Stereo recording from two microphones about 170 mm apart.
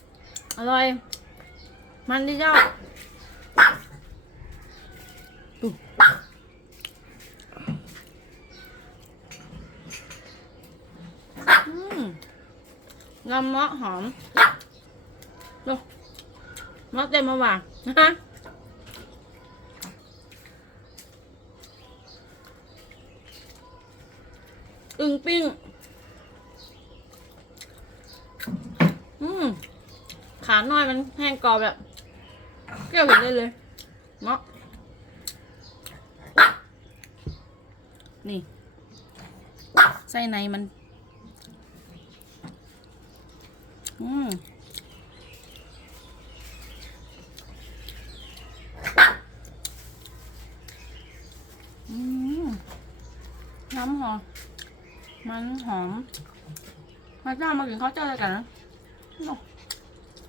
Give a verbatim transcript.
อร่อยมันดีเจ้าน้ำมะหอมดูมะเต็มมาหวานฮะอึ่งปิ้งอืมขาหน่อยมันแห้งกรอบแบบเกลี้ยวได้เลยเนาะนี่ไส้ในมันอืมอืมน้ำหอมมันหอมมาเจ้ามากินข้าวเจ้าเลยกันนะ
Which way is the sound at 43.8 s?
80° left.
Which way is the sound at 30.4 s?
35° left (ahead or behind).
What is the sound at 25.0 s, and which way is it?
A woman's voice, 30° left (ahead or behind).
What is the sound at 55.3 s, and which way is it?
A woman's voice, 25° left (ahead or behind).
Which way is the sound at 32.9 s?
35° left (ahead or behind).